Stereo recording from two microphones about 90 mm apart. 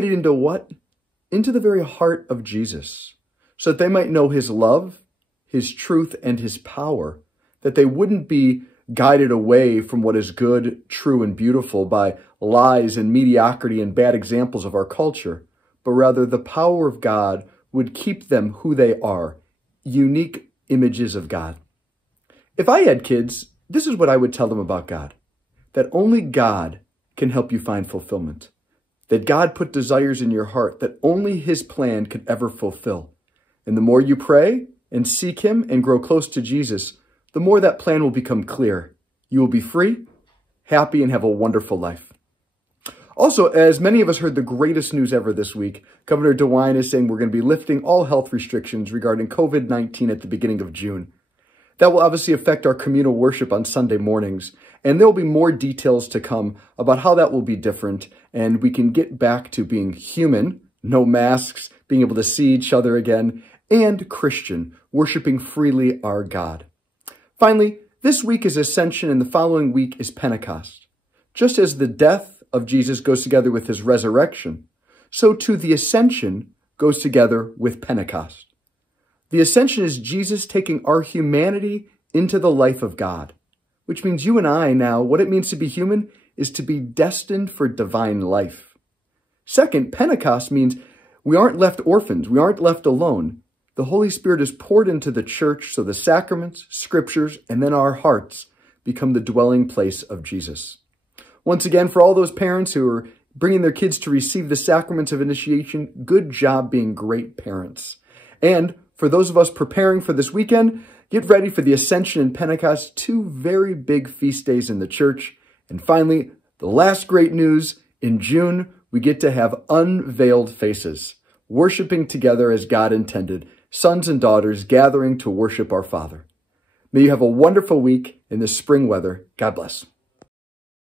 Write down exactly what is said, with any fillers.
Into what? Into the very heart of Jesus, so that they might know his love, his truth, and his power, that they wouldn't be guided away from what is good, true, and beautiful by lies and mediocrity and bad examples of our culture, but rather the power of God would keep them who they are, unique images of God. If I had kids, this is what I would tell them about God, that only God can help you find fulfillment, that God put desires in your heart that only his plan could ever fulfill. And the more you pray and seek him and grow close to Jesus, the more that plan will become clear. You will be free, happy, and have a wonderful life. Also, as many of us heard the greatest news ever this week, Governor DeWine is saying we're going to be lifting all health restrictions regarding COVID nineteen at the beginning of June. That will obviously affect our communal worship on Sunday mornings, and there will be more details to come about how that will be different, and we can get back to being human, no masks, being able to see each other again, and Christian, worshiping freely our God. Finally, this week is Ascension and the following week is Pentecost. Just as the death of Jesus goes together with his resurrection, so too the Ascension goes together with Pentecost. The Ascension is Jesus taking our humanity into the life of God, which means you and I now, what it means to be human is to be destined for divine life. Second, Pentecost means we aren't left orphans. We aren't left alone. The Holy Spirit is poured into the church so the sacraments, scriptures, and then our hearts become the dwelling place of Jesus. Once again, for all those parents who are bringing their kids to receive the sacraments of initiation, good job being great parents. And for those of us preparing for this weekend, get ready for the Ascension and Pentecost, two very big feast days in the church. And finally, the last great news, in June, we get to have unveiled faces, worshiping together as God intended, sons and daughters gathering to worship our Father. May you have a wonderful week in this spring weather. God bless.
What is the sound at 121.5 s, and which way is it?
Speech, 20° right (ahead or behind).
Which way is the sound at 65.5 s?
20° right (ahead or behind).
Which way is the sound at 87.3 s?
20° right (ahead or behind).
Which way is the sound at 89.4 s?
20° right (ahead or behind).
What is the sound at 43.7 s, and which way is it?
A man's voice, 20° right (ahead or behind).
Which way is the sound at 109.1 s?
20° right (ahead or behind).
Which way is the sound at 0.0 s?
20° right (ahead or behind).